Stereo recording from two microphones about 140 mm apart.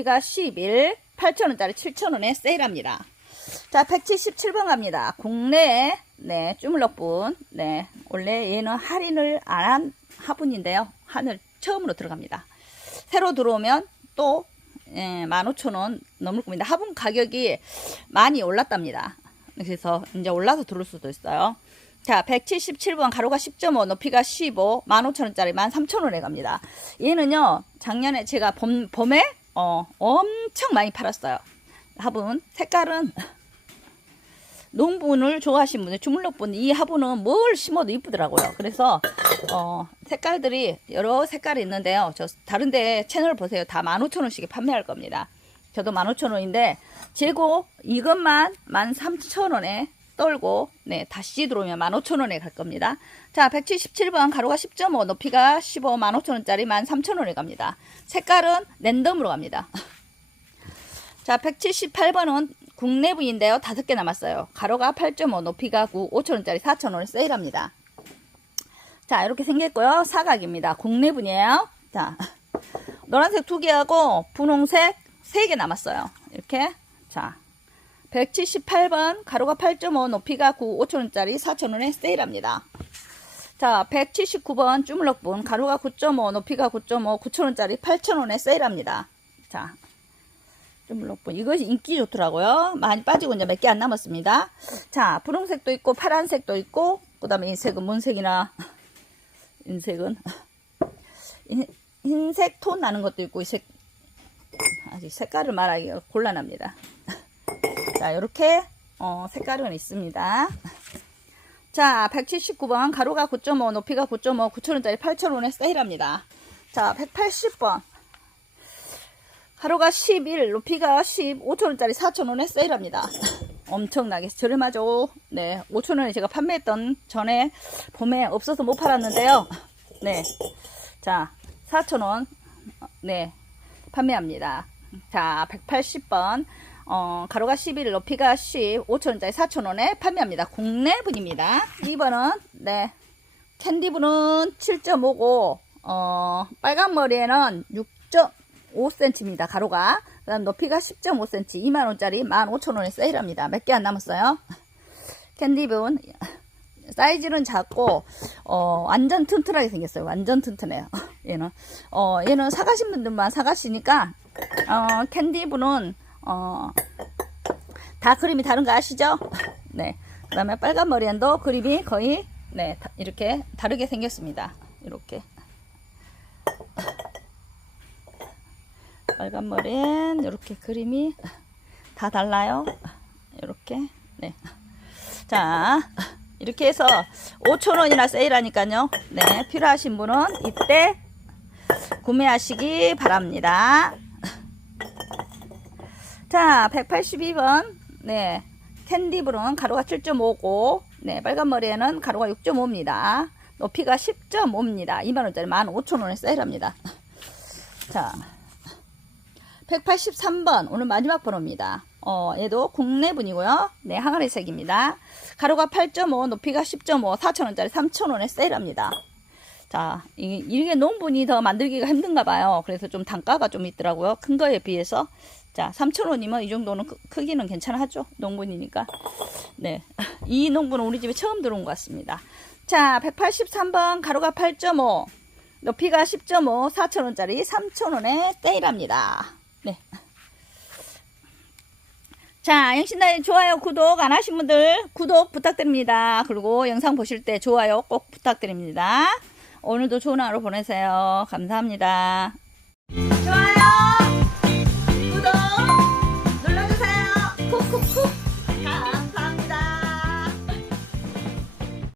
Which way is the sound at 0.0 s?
10° right (ahead or behind).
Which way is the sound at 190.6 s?
15° right (ahead or behind).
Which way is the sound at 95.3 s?
10° right (ahead or behind).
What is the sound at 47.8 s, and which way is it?
Speech, 15° right (ahead or behind).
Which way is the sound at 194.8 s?
5° left (ahead or behind).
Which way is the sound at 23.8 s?
Centre (ahead or behind).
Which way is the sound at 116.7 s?
20° right (ahead or behind).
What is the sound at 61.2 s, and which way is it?
Speech, centre (ahead or behind).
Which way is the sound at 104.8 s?
25° right (ahead or behind).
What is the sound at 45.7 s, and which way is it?
A woman's voice, 10° right (ahead or behind).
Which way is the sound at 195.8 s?
15° right (ahead or behind).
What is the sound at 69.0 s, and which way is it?
A woman's voice, 15° right (ahead or behind).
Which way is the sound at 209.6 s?
25° right (ahead or behind).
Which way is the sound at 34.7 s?
5° left (ahead or behind).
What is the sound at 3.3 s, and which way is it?
Speech, 30° right (ahead or behind).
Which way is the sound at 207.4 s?
25° right (ahead or behind).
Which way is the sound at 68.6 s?
20° right (ahead or behind).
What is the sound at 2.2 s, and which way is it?
Speech, 60° right (ahead or behind).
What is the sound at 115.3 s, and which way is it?
Speech, 40° right (ahead or behind).